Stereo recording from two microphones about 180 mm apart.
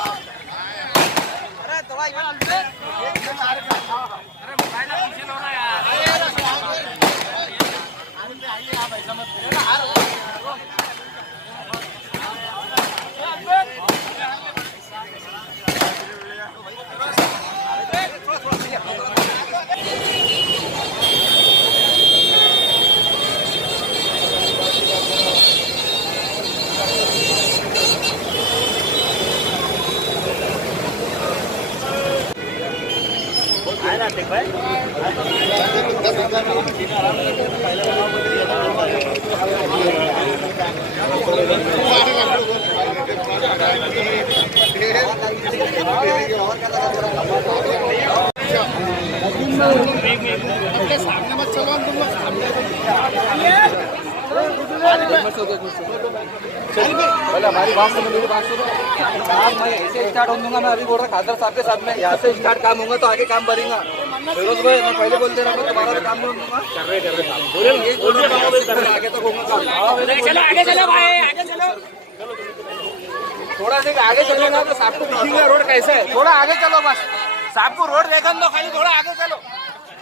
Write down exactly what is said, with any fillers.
सामने मत चलो तुम लोग सामने हमारी बात सुनो मेरी बात सुनो काम मैं ऐसे स्टार्ट हो दूंगा। मैं अभी बोल रहा खादर साहब के साथ में यहाँ से स्टार्ट काम होगा तो आगे काम बढ़ेगा। फिरोज भाई मैं पहले बोल दे रहा हूँ तुम्हारा काम नहीं होगा कर रहे कर रहे आगे तक होगा काम। चलो आगे चलो भाई आगे चलो थोड़ा सा आगे चलेगा तो साहब को दिखेगा रोड कैसे है। थोड़ा आगे चलो बस साहब को रोड देखा दो खाली थोड़ा आगे चलो।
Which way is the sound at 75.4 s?
50° right (ahead or behind).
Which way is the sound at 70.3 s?
50° left (ahead or behind).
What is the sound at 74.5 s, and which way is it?
Speech, 35° right (ahead or behind).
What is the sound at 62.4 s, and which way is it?
A man's voice, 30° left (ahead or behind).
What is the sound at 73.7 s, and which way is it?
Speech, 15° right (ahead or behind).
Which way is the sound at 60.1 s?
10° left (ahead or behind).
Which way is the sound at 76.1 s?
20° right (ahead or behind).